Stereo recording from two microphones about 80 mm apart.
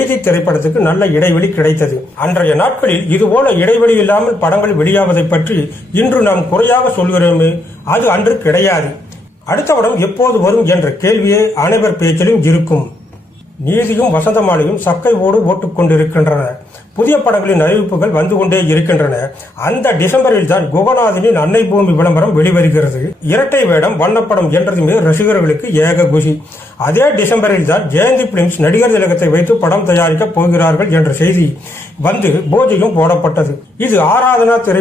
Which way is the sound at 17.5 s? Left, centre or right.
Left.